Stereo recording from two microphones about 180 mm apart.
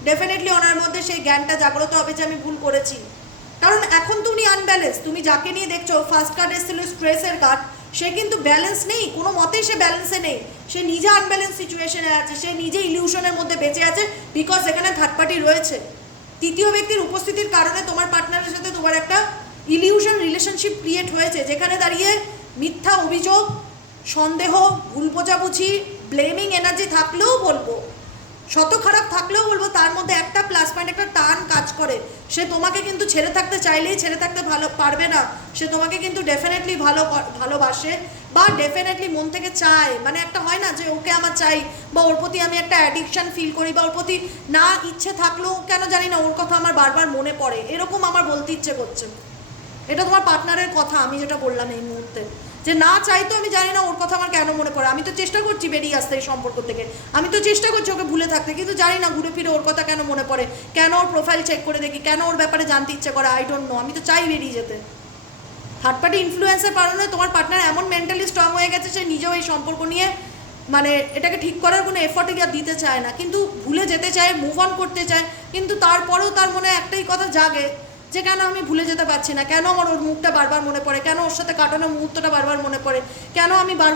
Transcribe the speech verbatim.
Definitely ওনার মধ্যে সেই জ্ঞানটা জাগ্রত হবে যে আমি ভুল করেছি। কারণ এখন তো উনি আনব্যালেন্স। তুমি যাকে নিয়ে দেখছো, ফার্স্ট কার্ড এসেছিল স্ট্রেসের কার্ড, সে কিন্তু ব্যালেন্স নেই, কোনো মতেই সে ব্যালেন্সে নেই, সে নিজে আনব্যালেন্স সিচুয়েশনে আছে, সে নিজে ইলিউশনের মধ্যে বেঁচে আছে, বিকজ এখানে থার্ড পার্টি রয়েছে। তৃতীয় ব্যক্তির উপস্থিতির কারণে তোমার পার্টনারের সাথে তোমার একটা ইলিউশন রিলেশনশিপ ক্রিয়েট হয়েছে, যেখানে দাঁড়িয়ে মিথ্যা অভিযোগ, সন্দেহ, ভুল বোঝাবুঝি, ব্লেমিং এনার্জি থাকলেও বলবো, শত খারাপ থাকলেও বলবো, তার মধ্যে একটা প্লাস পয়েন্ট, একটা টান কাজ করে। সে তোমাকে কিন্তু ছেড়ে থাকতে চাইলেই ছেড়ে থাকতে ভালো পারবে না, সে তোমাকে কিন্তু ডেফিনেটলি ভালো ভালোবাসে বা ডেফিনেটলি মন থেকে চায়। মানে একটা হয় না যে ওকে আমার চাই, বা ওর প্রতি আমি একটা অ্যাডিকশান ফিল করি, বা ওর প্রতি না ইচ্ছে থাকলেও কেন জানি না ওর কথা আমার বারবার মনে পড়ে, এরকম আমার বলতে ইচ্ছে করছে। এটা তোমার পার্টনারের কথা আমি যেটা বললাম এই মুহূর্তে, যে না চাইতো আমি জানি না ওর কথা আমার কেন মনে পড়ে, আমি তো চেষ্টা করছি বেরিয়ে আসতে এই সম্পর্ক থেকে, আমি তো চেষ্টা করছি ওকে ভুলে থাকতে, কিন্তু জানি না ঘুরে ফিরে ওর কথা কেন মনে পড়ে, কেন ওর প্রোফাইল চেক করে দেখি, কেন ওর ব্যাপারে জানতে ইচ্ছে করে, আই ডোন্ট নো, আমি তো চাই বেরিয়ে যেতে। থার্ড পার্টি ইনফ্লুয়েন্সের কারণে তোমার পার্টনার এমন মেন্টালি স্ট্রং হয়ে গেছে, সে নিজেও এই সম্পর্ক নিয়ে মানে এটাকে ঠিক করার কোনো এফর্টই আর দিতে চায় না, কিন্তু ভুলে যেতে চায়, মুভ অন করতে চায়, কিন্তু তারপরেও তার মনে একটাই কথা জাগে যে কেন আমি ভুলে যেতে পারছি না, কেন আমার ওর মুখটা বারবার মনে পড়ে, কেন ওর সাথে কাটানো মুহূর্তটা বারবার মনে পড়ে, কেন আমি বার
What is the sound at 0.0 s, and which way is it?
A woman's voice, 45° left (ahead or behind).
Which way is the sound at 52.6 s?
45° left (ahead or behind).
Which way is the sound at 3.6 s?
45° left (ahead or behind).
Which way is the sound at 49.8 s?
45° left (ahead or behind).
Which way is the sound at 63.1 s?
45° left (ahead or behind).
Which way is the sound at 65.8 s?
45° left (ahead or behind).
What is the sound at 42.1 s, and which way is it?
A woman's voice, 50° left (ahead or behind).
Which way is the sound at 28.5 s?
45° left (ahead or behind).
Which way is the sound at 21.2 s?
45° left (ahead or behind).